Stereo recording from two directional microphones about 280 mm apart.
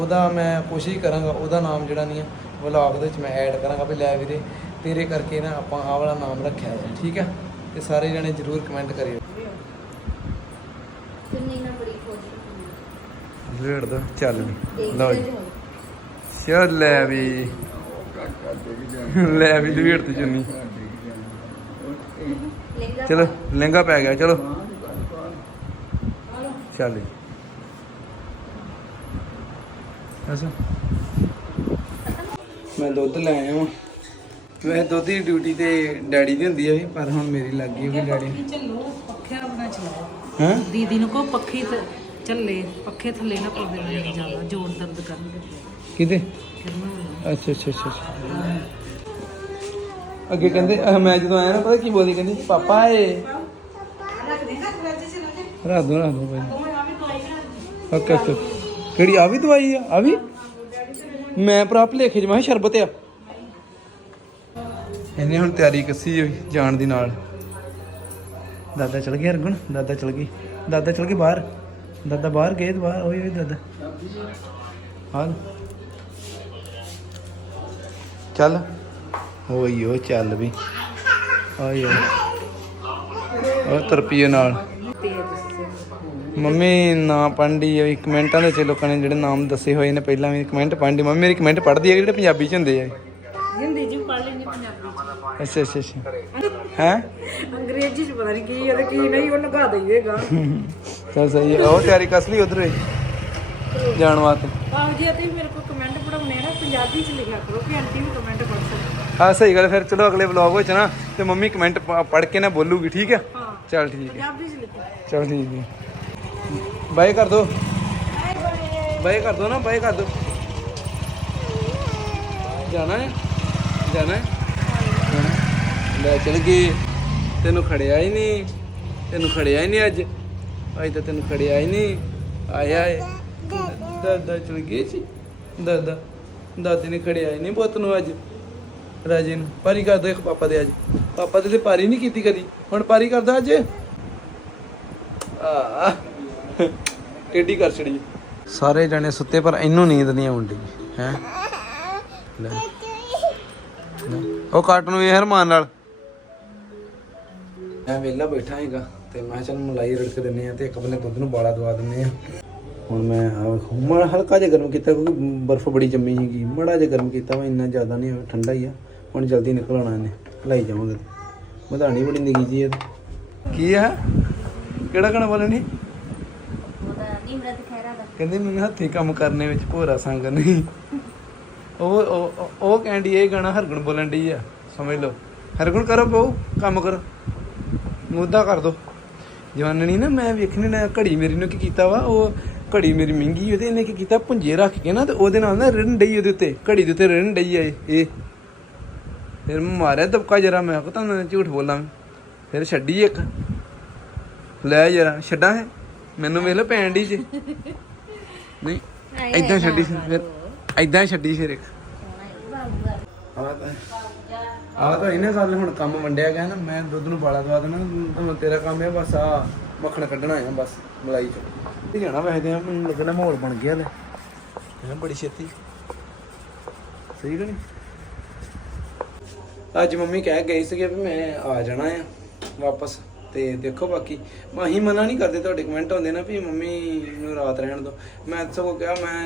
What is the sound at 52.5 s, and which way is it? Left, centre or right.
Speech, centre.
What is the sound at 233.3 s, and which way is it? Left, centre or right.
A man's voice, centre.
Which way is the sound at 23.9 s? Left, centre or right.
Centre.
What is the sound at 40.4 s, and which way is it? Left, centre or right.
A man's voice, centre.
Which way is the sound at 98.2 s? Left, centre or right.
Centre.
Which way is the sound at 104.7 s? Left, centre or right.
Centre.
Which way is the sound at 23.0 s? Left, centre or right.
Centre.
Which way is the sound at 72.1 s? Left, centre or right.
Centre.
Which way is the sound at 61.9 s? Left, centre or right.
Right.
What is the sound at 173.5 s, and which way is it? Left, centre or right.
Speech, centre.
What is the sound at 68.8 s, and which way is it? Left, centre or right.
A man's voice, centre.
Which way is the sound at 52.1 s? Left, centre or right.
Centre.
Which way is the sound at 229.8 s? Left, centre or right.
Centre.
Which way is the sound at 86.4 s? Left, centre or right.
Centre.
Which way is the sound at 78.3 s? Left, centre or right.
Centre.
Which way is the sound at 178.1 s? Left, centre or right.
Centre.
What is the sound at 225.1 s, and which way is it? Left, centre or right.
A man's voice, centre.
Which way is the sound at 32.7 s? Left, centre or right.
Centre.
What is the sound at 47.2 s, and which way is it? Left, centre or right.
Speech, centre.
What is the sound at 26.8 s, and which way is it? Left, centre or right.
A man's voice, centre.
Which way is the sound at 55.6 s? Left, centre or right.
Centre.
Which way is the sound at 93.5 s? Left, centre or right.
Centre.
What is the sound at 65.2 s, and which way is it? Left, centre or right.
A man's voice, centre.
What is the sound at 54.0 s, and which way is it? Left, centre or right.
Chatter, centre.